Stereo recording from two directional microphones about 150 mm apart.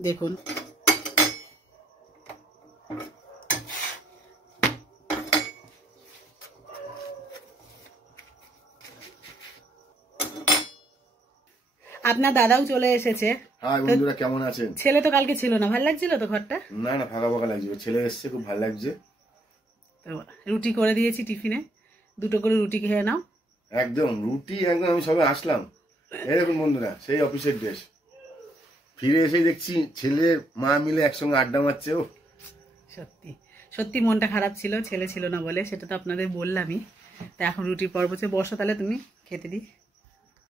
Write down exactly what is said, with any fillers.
দেখুন আপনার দাদাও চলে এসেছে। হাই বন্ধুরা, কেমন আছেন? ছেলে তো কালকে ছিল না, ভালো লাগছিল তো ঘরটা? না না, ফাঁকা ফাঁকা লাগছিল। ছেলে এসেছে, খুব ভালো লাগছে। তো রুটি করে দিয়েছি টিফিনে, দুটো করে রুটি খেয়ে নাও। একদম রুটি, একদম আমি সবে আসলাম। এই দেখুন বন্ধুরা, সেই অফিসের ড্রেস। ফিরে এসেই দেখছি ছেলে মা মিলে একসঙ্গে আড্ডা মারছে। ও সত্যি সত্যি মনটা খারাপ ছিল, ছেলে ছিল না বলে, সেটা তো আপনাদের বললামই। তা এখন রুটি পর্ব হচ্ছে, বসো তাহলে তুমি খেতে দিই।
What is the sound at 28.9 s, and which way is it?
A man's voice, 35° left (ahead or behind).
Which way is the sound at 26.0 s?
15° left (ahead or behind).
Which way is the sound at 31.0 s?
35° left (ahead or behind).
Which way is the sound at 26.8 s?
30° left (ahead or behind).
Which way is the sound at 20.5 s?
5° left (ahead or behind).